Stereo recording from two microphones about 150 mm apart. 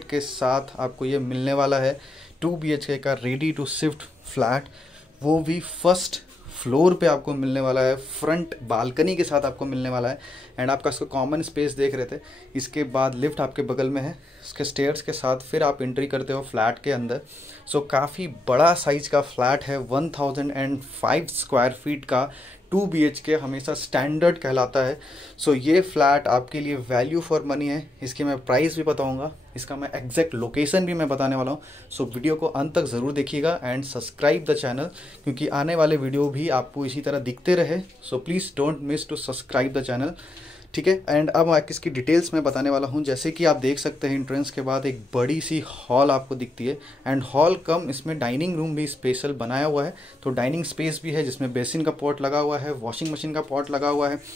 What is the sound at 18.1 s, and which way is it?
Speech, 5° right (ahead or behind).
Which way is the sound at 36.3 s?
10° right (ahead or behind).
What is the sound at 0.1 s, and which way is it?
Speech, 5° right (ahead or behind).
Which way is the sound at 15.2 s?
10° right (ahead or behind).